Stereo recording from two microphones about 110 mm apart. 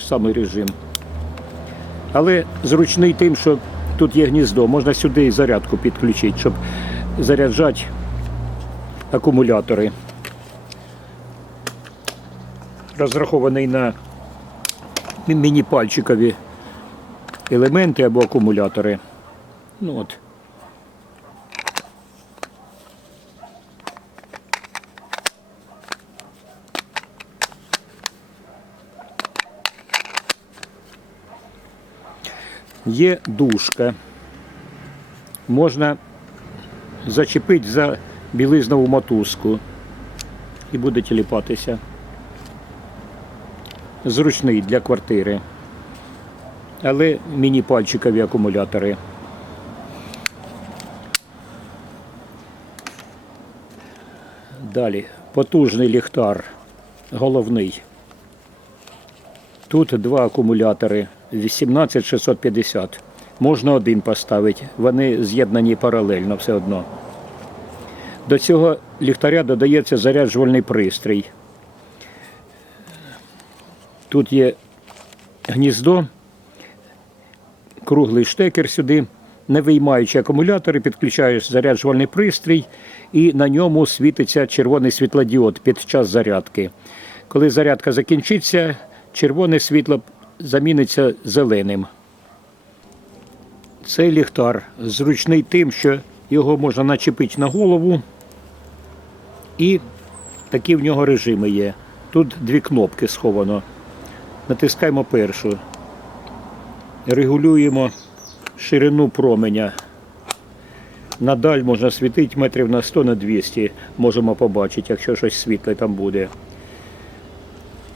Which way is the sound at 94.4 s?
10° left (ahead or behind).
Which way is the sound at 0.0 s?
15° left (ahead or behind).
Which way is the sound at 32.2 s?
20° left (ahead or behind).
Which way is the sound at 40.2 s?
Centre (ahead or behind).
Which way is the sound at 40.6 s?
10° left (ahead or behind).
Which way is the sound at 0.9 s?
10° left (ahead or behind).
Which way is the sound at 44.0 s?
20° left (ahead or behind).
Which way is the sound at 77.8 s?
20° left (ahead or behind).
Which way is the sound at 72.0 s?
15° left (ahead or behind).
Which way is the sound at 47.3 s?
20° left (ahead or behind).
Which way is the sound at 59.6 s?
15° left (ahead or behind).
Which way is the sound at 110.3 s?
5° left (ahead or behind).